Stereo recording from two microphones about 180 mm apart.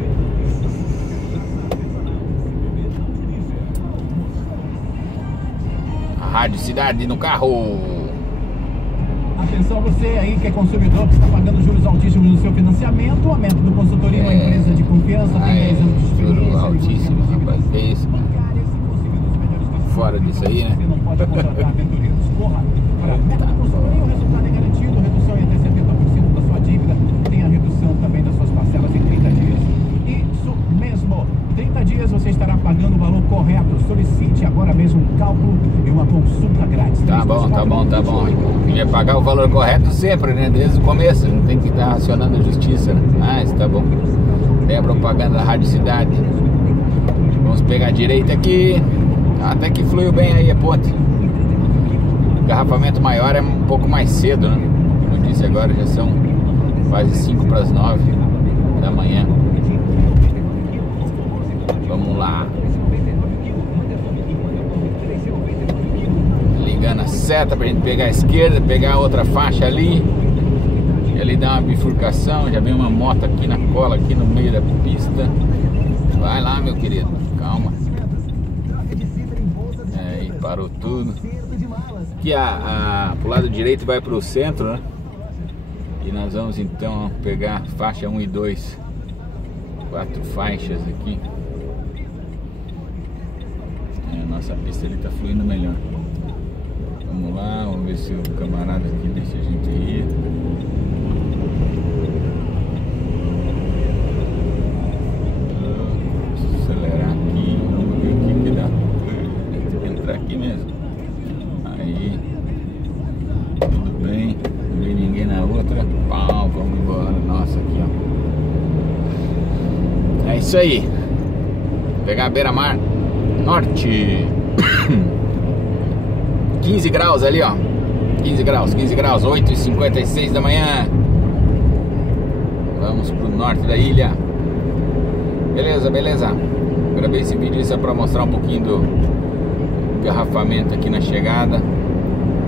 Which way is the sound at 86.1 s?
20° right (ahead or behind).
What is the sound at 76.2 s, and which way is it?
Speech, 25° right (ahead or behind).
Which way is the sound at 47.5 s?
25° right (ahead or behind).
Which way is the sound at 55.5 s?
20° right (ahead or behind).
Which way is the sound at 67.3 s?
20° right (ahead or behind).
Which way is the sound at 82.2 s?
20° right (ahead or behind).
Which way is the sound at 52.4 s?
25° right (ahead or behind).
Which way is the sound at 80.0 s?
25° right (ahead or behind).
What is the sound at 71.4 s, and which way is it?
Speech, 25° right (ahead or behind).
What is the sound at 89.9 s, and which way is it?
Speech, 25° right (ahead or behind).